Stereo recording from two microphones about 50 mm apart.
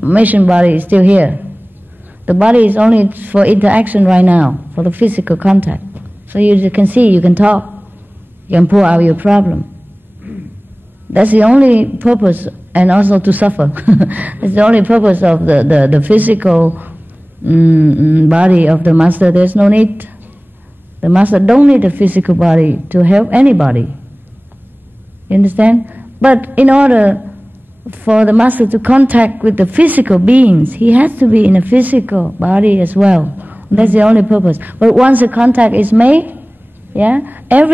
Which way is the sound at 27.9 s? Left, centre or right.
Right.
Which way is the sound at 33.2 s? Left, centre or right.
Right.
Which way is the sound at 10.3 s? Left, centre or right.
Right.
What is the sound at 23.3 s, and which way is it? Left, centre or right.
A woman's voice, right.